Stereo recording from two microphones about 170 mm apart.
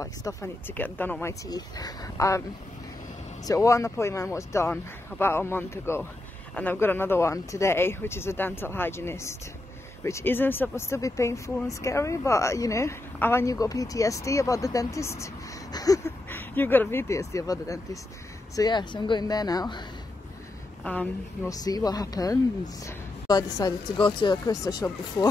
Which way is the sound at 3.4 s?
20° left (ahead or behind).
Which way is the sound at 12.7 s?
15° left (ahead or behind).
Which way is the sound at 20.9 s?
10° left (ahead or behind).